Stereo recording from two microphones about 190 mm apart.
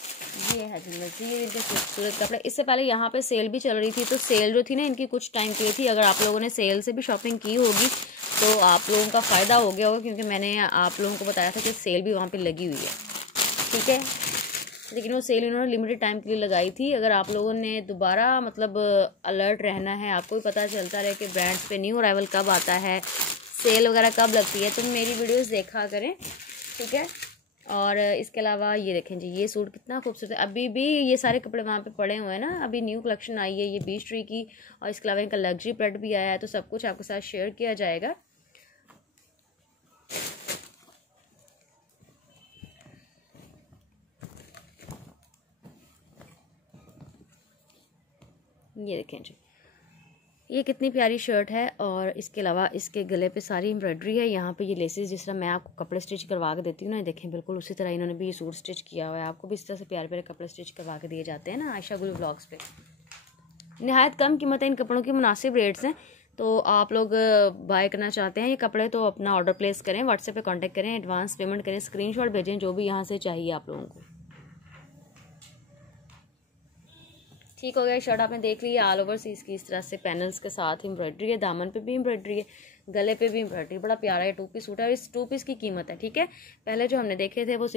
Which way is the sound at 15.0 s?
40° left (ahead or behind).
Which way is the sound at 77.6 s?
60° left (ahead or behind).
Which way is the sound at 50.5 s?
55° left (ahead or behind).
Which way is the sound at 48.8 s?
35° left (ahead or behind).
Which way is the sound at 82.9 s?
50° left (ahead or behind).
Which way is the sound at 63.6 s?
40° left (ahead or behind).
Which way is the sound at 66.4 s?
45° left (ahead or behind).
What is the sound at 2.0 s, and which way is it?
A woman's voice, 40° left (ahead or behind).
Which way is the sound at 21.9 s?
45° left (ahead or behind).